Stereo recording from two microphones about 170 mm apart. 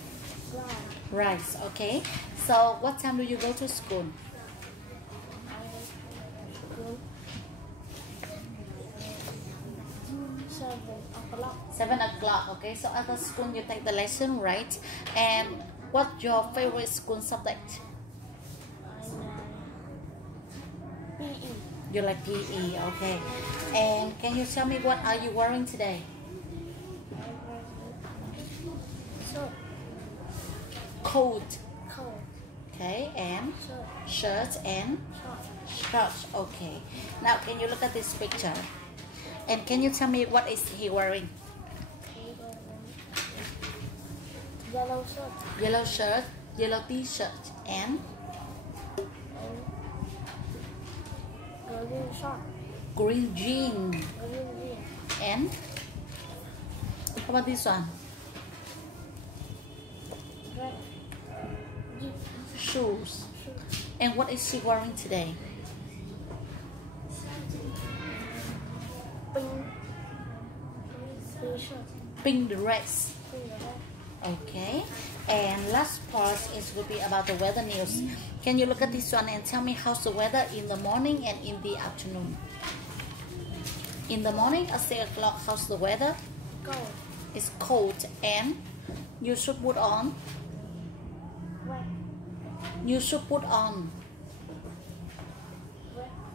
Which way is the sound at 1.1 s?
55° left (ahead or behind).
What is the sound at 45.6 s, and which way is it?
A woman's voice, 50° left (ahead or behind).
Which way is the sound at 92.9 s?
55° left (ahead or behind).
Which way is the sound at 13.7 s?
50° left (ahead or behind).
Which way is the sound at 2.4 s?
55° left (ahead or behind).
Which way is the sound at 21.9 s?
55° left (ahead or behind).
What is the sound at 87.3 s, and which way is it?
A woman's voice, 50° left (ahead or behind).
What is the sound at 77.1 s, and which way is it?
A woman's voice, 60° left (ahead or behind).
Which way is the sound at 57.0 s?
65° left (ahead or behind).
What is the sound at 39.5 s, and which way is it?
A woman's voice, 60° left (ahead or behind).